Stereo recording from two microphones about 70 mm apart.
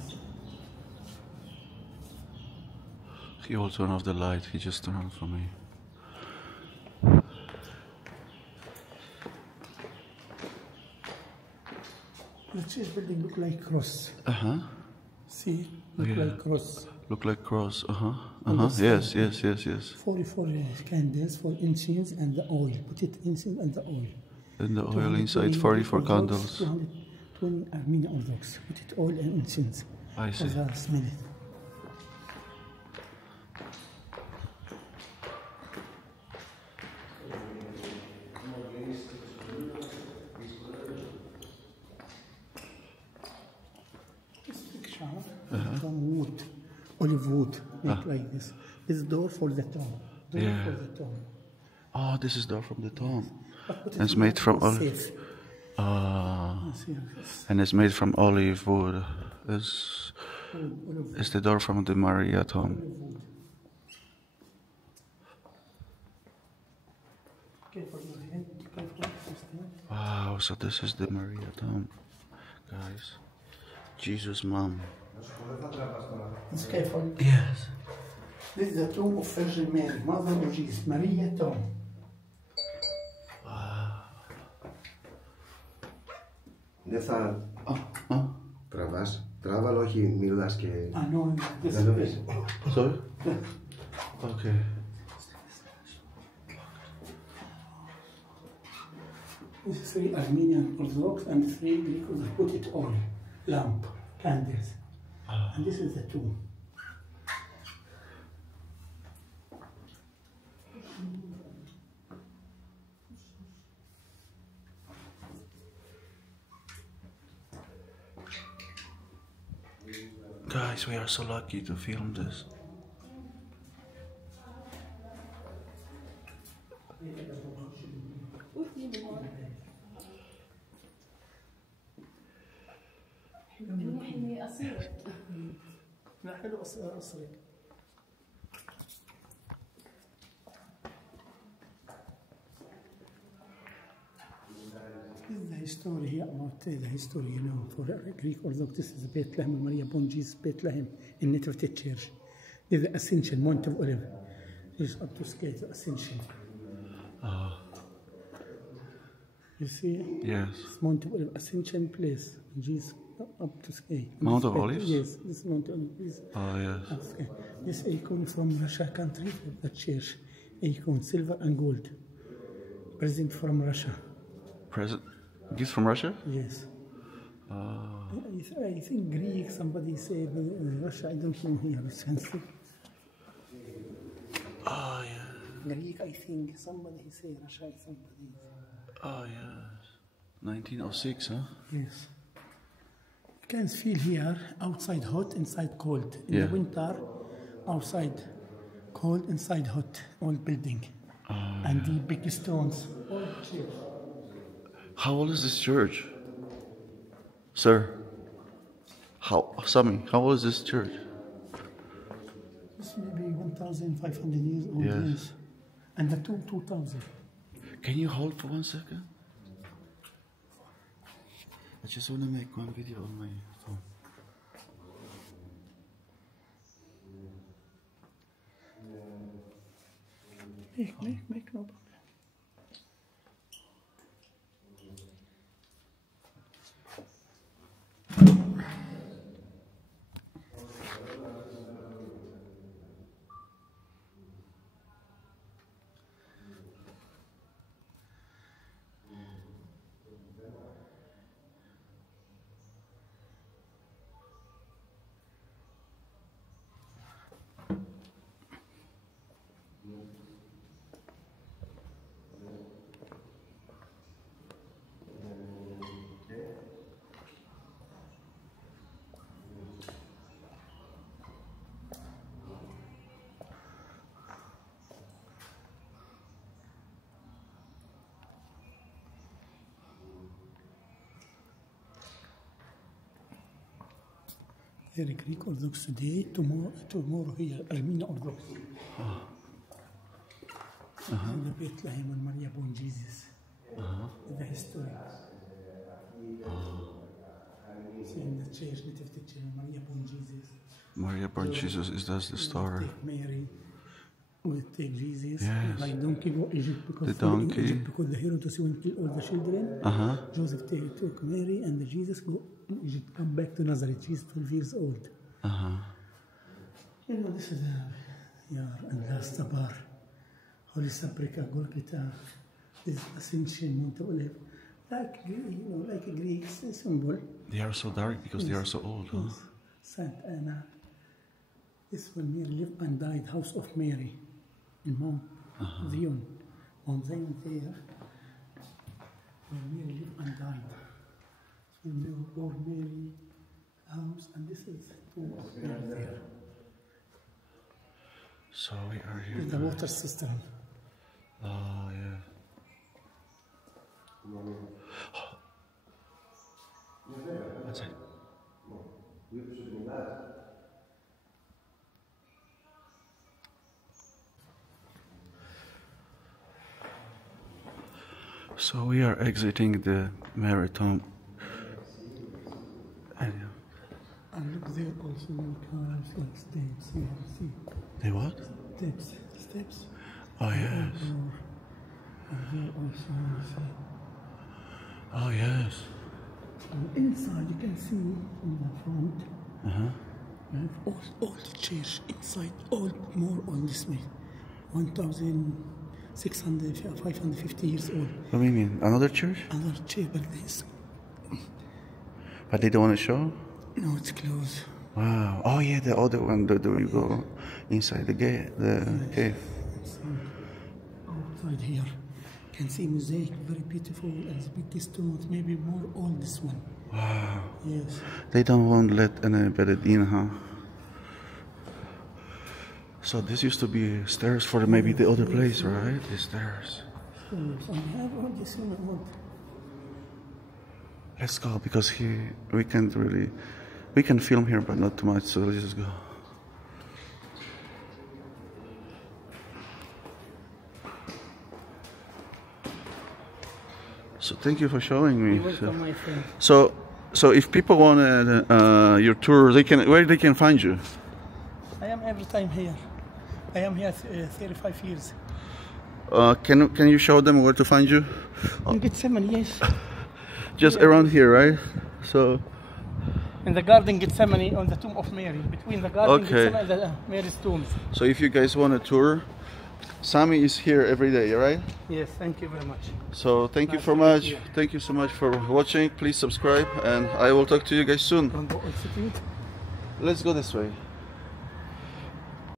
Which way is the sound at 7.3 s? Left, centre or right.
Centre.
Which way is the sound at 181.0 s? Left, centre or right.
Left.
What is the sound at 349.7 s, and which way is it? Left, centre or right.
A woman's voice, right.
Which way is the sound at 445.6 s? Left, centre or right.
Right.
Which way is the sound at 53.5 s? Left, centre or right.
Centre.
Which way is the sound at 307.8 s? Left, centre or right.
Left.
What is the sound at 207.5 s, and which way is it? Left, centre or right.
A man's voice, right.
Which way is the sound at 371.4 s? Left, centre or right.
Right.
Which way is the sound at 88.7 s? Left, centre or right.
Right.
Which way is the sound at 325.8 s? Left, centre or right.
Left.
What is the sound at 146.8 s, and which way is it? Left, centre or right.
Speech, left.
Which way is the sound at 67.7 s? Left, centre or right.
Centre.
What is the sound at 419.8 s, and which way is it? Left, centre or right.
Speech, centre.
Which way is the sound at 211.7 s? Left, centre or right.
Right.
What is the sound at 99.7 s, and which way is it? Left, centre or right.
Speech, right.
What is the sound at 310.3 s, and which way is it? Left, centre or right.
Speech, left.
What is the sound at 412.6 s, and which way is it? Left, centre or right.
A woman's voice, centre.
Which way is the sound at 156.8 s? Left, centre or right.
Centre.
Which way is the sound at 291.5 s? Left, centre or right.
Left.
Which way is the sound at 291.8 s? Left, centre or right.
Left.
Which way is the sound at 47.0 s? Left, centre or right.
Right.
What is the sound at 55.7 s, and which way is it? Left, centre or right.
Speech, centre.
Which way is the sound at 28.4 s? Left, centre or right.
Right.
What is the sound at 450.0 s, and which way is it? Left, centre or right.
Speech, right.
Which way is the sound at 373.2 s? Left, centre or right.
Right.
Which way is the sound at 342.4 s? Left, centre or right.
Right.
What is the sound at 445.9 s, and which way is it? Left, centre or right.
Speech, right.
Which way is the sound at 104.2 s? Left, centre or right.
Right.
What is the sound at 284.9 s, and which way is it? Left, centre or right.
Speech, left.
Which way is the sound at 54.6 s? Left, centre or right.
Right.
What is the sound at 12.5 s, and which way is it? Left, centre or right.
Speech, right.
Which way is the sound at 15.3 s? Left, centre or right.
Right.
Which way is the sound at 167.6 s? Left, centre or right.
Left.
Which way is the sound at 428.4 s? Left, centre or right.
Right.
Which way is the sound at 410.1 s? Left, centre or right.
Centre.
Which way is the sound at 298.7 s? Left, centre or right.
Left.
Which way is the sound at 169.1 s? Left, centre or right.
Left.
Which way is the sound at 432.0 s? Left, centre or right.
Right.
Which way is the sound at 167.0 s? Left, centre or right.
Left.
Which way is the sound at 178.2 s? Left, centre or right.
Left.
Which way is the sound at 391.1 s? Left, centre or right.
Centre.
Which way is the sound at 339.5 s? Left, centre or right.
Right.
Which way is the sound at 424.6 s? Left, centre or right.
Right.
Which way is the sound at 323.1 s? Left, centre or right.
Left.